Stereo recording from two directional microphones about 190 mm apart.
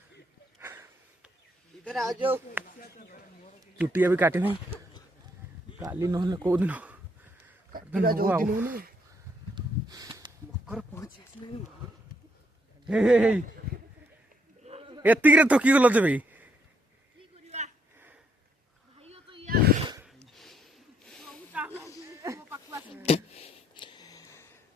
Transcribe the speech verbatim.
इधर आ जाओ। चुट्टी अभी काटे नहीं, काली नहले को दिन एतिक थकी गल जे भाई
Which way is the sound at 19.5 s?
50° right (ahead or behind).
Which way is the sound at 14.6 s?
30° right (ahead or behind).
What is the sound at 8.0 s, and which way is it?
Speech, 50° right (ahead or behind).